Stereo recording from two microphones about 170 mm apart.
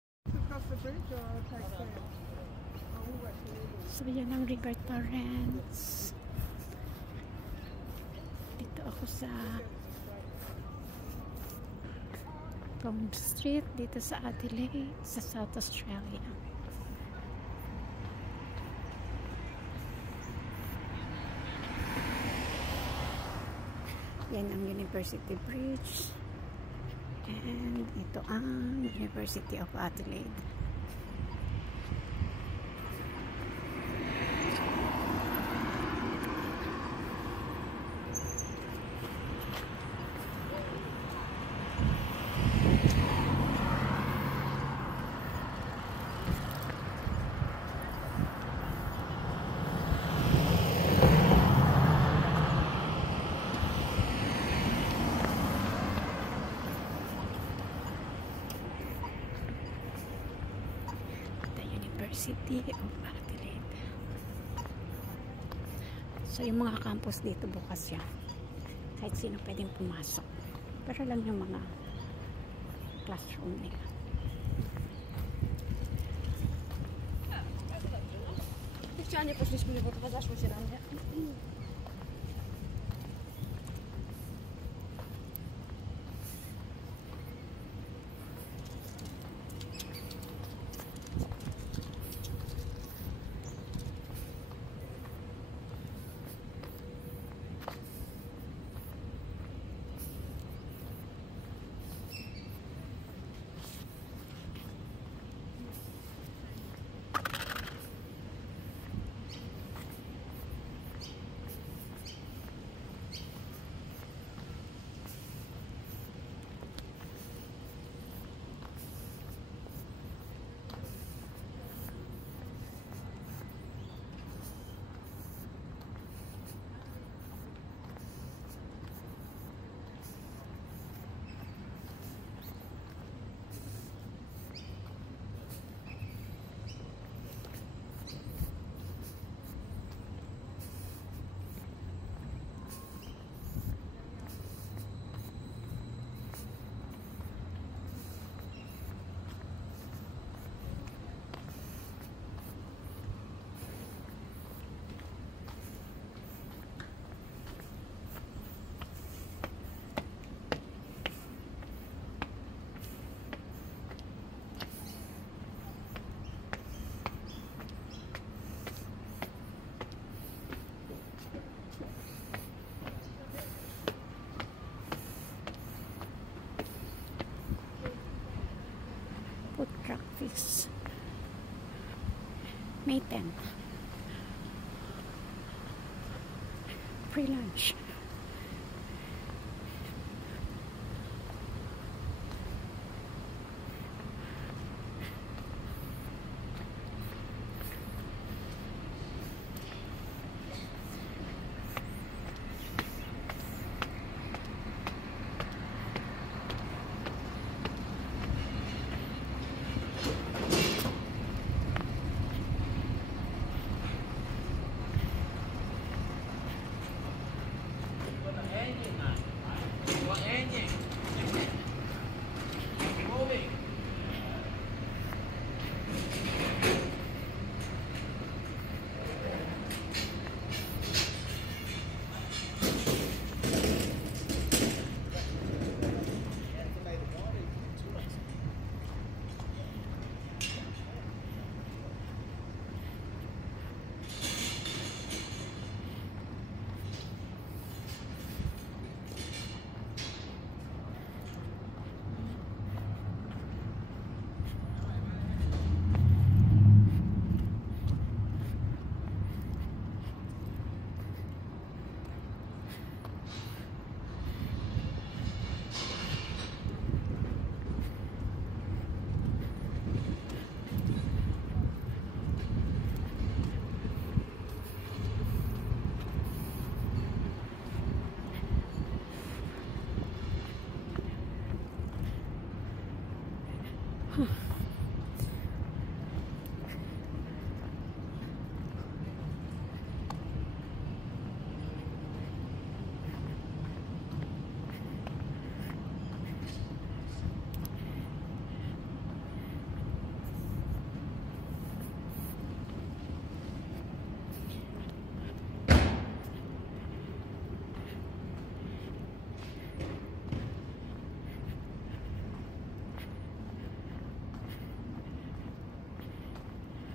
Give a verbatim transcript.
Across the bridge or take the... So yan ang River Torrents. Dito ako sa Pond Street dito sa Adelaide sa South Australia. Yan ang University Bridge and ito ang University of Adelaide. City of Adelaide. So yung mga campus dito bukas yan. Kahit sino pwedeng pumasok. Pero lang yung mga classroom nila. Специально пошли с кулебок, подошли сюда. Food practice. May tenth. Free lunch. Huh.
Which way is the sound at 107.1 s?
Centre (ahead or behind).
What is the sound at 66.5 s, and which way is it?
A woman's voice, 5° left (ahead or behind).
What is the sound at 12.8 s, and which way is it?
A woman's voice, 10° left (ahead or behind).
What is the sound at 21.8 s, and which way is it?
Vehicle, 70° left (ahead or behind).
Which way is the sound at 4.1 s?
10° right (ahead or behind).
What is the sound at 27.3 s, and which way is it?
Speech, 15° left (ahead or behind).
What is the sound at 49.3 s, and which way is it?
Vehicle, 25° left (ahead or behind).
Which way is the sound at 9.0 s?
5° right (ahead or behind).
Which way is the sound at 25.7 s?
10° right (ahead or behind).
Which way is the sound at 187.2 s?
10° left (ahead or behind).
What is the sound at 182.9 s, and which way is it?
Speech, 5° left (ahead or behind).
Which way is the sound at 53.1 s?
45° left (ahead or behind).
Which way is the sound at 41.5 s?
40° left (ahead or behind).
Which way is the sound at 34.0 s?
70° left (ahead or behind).